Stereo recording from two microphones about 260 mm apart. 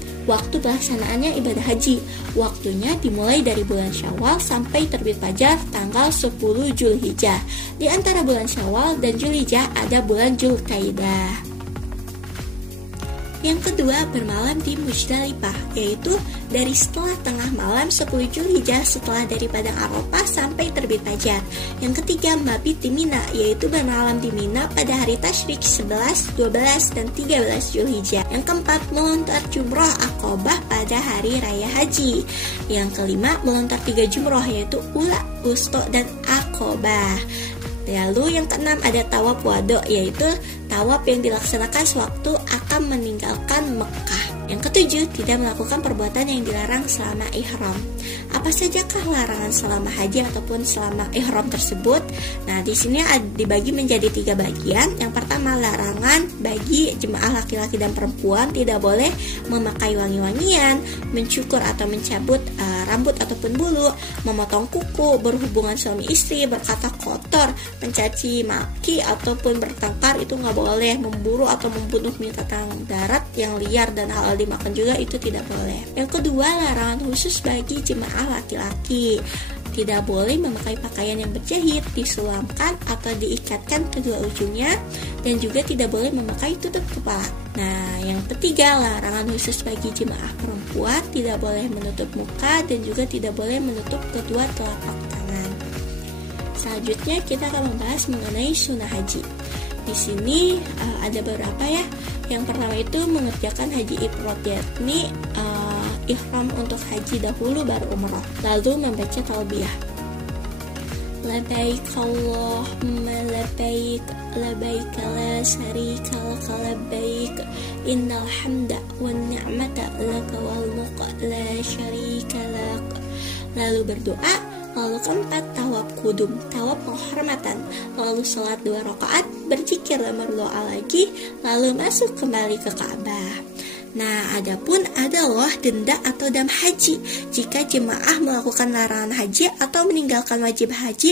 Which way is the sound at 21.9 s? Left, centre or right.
Left.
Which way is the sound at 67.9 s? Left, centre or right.
Left.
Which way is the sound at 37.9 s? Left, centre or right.
Left.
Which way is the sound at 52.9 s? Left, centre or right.
Left.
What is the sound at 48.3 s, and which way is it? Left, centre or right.
A woman's voice, left.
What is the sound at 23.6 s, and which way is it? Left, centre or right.
A woman's voice, left.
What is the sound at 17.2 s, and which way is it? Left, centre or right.
Speech, left.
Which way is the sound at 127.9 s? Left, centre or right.
Left.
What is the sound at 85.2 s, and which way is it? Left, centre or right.
Speech, left.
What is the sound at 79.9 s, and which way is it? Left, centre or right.
Speech, left.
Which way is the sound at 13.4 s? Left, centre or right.
Left.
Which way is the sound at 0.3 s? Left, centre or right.
Left.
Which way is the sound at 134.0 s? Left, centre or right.
Left.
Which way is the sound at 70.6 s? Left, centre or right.
Left.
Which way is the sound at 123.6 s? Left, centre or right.
Left.